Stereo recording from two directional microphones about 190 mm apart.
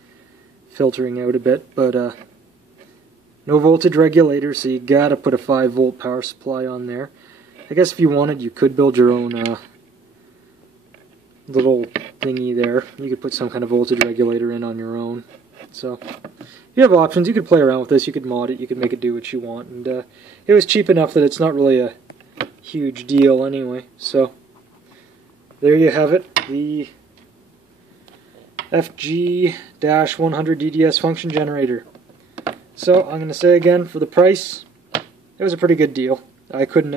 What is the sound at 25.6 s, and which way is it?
Speech, 10° right (ahead or behind).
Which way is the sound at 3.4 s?
15° right (ahead or behind).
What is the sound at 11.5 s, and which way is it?
Speech, 15° right (ahead or behind).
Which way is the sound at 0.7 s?
15° right (ahead or behind).